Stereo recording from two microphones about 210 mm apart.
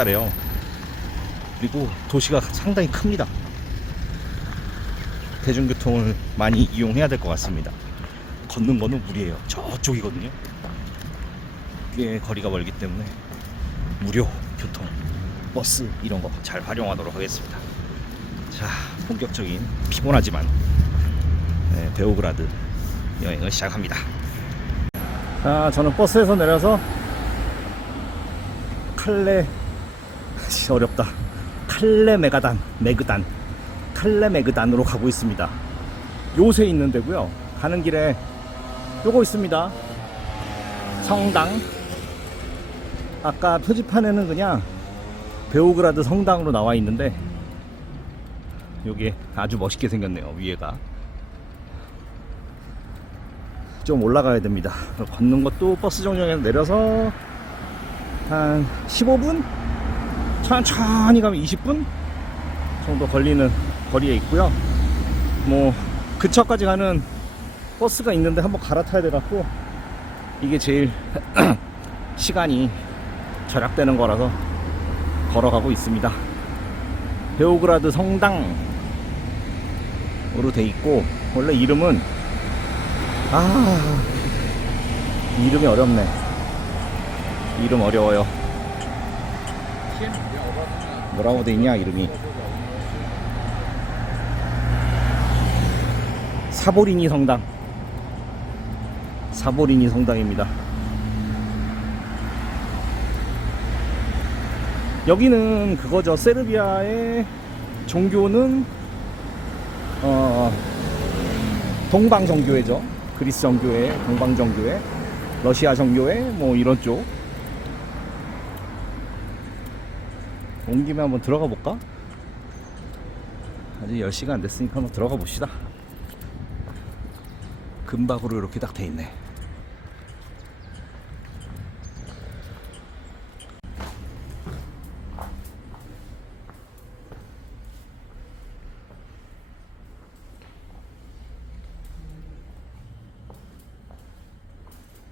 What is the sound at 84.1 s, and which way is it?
Vehicle, 50° left (ahead or behind).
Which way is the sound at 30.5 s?
15° right (ahead or behind).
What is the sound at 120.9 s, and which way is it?
Speech, 10° right (ahead or behind).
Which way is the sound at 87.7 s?
5° right (ahead or behind).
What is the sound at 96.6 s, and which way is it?
Speech, 15° right (ahead or behind).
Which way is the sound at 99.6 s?
15° right (ahead or behind).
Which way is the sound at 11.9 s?
5° right (ahead or behind).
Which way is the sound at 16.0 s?
10° right (ahead or behind).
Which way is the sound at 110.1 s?
20° right (ahead or behind).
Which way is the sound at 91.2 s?
15° right (ahead or behind).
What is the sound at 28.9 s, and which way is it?
Speech, 10° right (ahead or behind).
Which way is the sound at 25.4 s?
10° right (ahead or behind).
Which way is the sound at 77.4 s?
5° right (ahead or behind).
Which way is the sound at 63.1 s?
10° right (ahead or behind).